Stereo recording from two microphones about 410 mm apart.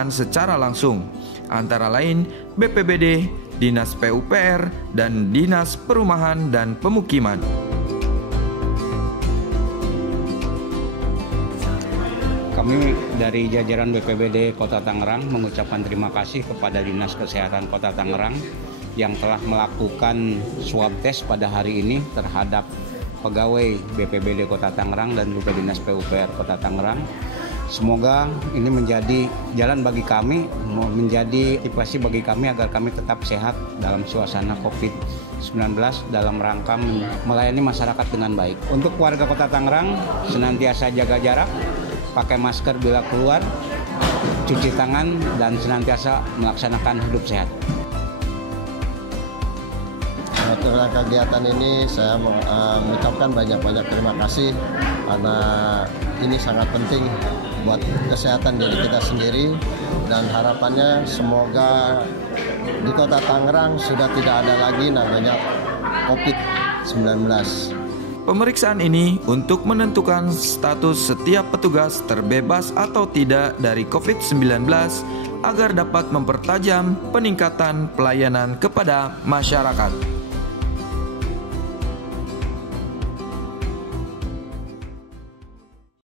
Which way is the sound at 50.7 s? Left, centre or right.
Right.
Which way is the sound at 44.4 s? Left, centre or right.
Right.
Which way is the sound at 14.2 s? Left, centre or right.
Right.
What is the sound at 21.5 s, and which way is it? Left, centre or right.
A man's voice, right.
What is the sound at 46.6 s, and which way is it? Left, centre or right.
Speech, right.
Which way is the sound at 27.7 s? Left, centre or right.
Right.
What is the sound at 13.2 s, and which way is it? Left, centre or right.
Speech, right.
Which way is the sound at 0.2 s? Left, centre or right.
Centre.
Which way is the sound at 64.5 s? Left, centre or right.
Right.